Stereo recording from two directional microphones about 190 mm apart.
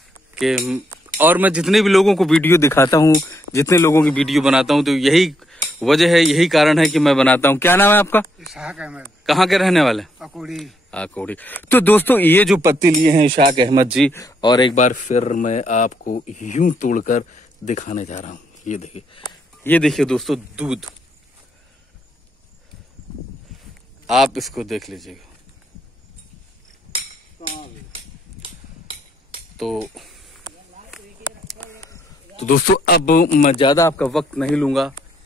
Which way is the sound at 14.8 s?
40° left (ahead or behind).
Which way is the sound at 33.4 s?
30° left (ahead or behind).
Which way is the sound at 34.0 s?
5° left (ahead or behind).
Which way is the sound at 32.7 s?
55° left (ahead or behind).